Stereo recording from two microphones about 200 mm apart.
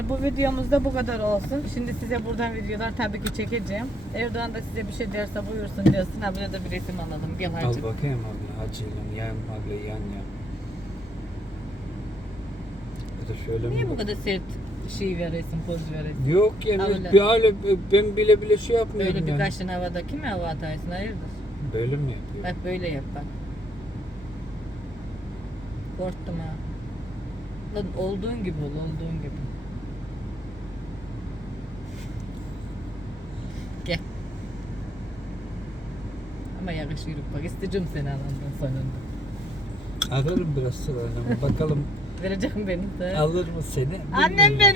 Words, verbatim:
Bu videomuzda bu kadar olsun. Şimdi size buradan videolar tabii ki çekeceğim. Erdoğan da size bir şey derse buyursun diyorsun. Ha burada da bir resim alalım. Gel hacı. Al bakayım abla hacıyla. Yan abla yan yan. Şöyle niye mi? Bu kadar sert şey veresin, poz veresin? Yok yani öyle. Bir öyle ben bile bile şey yapmıyorum. Böyle bir yani. Kaşın havada kim hava atarsın, hayırdır? Böyle mi yapıyor? Bak böyle yap bak. Korktum ha. Lan olduğun gibi ol, olduğun gibi. Gel. Ama yakışıyor bak, isteyeceğim seni alandan sonunda. Ararım biraz sonra, bakalım. Verecek mi beni? Alır mı seni? Annem beni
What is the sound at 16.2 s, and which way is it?
Speech, 20° left (ahead or behind).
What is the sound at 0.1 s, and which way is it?
Speech, 10° right (ahead or behind).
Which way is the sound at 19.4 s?
Centre (ahead or behind).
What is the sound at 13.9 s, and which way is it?
Speech, 5° left (ahead or behind).